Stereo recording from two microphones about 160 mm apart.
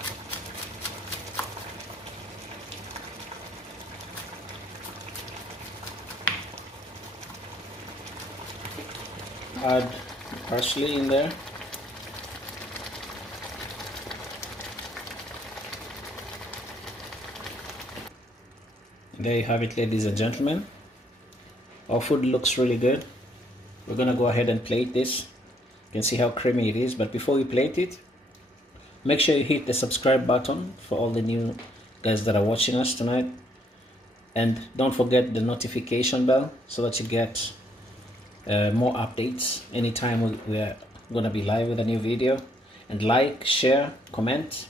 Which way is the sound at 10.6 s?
35° left (ahead or behind).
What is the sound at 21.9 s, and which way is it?
Speech, 45° left (ahead or behind).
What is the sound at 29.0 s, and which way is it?
Speech, 40° left (ahead or behind).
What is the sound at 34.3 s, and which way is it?
Speech, 40° left (ahead or behind).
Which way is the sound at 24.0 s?
40° left (ahead or behind).